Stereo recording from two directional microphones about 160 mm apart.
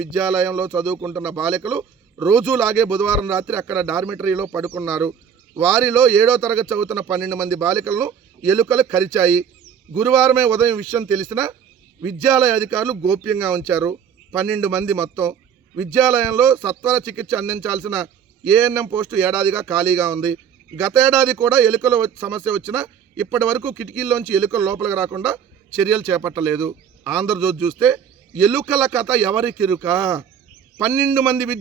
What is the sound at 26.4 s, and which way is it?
Speech, centre (ahead or behind).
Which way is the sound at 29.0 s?
Centre (ahead or behind).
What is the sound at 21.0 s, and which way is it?
Speech, 5° left (ahead or behind).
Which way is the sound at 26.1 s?
15° right (ahead or behind).